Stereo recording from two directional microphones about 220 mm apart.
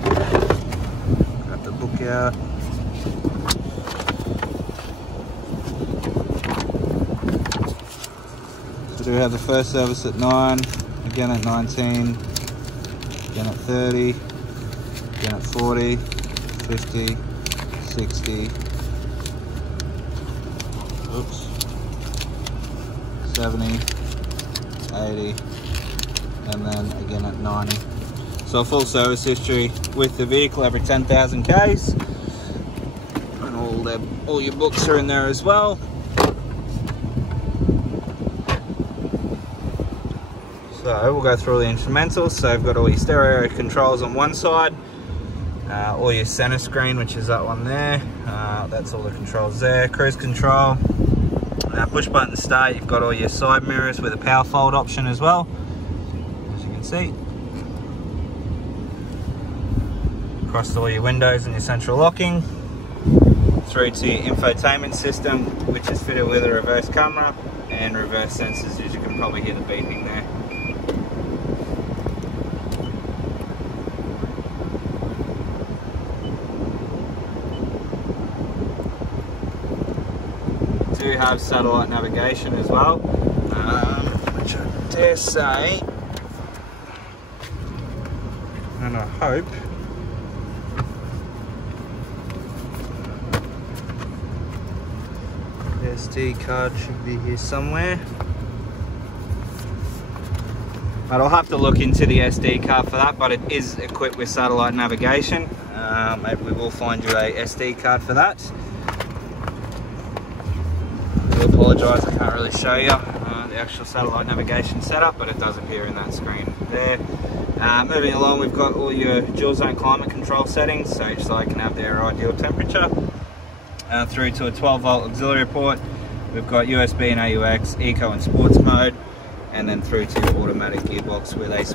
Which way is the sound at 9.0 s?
15° left (ahead or behind).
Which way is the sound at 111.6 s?
25° right (ahead or behind).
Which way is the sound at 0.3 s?
Centre (ahead or behind).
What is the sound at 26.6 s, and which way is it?
Speech, 15° left (ahead or behind).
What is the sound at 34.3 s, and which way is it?
Speech, 25° left (ahead or behind).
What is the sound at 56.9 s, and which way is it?
Speech, 15° left (ahead or behind).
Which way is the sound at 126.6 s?
10° left (ahead or behind).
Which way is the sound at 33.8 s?
15° left (ahead or behind).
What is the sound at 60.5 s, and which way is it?
Speech, 10° left (ahead or behind).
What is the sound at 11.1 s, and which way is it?
Speech, 15° left (ahead or behind).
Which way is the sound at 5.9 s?
Centre (ahead or behind).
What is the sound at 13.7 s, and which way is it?
Speech, 15° left (ahead or behind).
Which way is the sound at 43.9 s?
15° left (ahead or behind).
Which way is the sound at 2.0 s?
15° left (ahead or behind).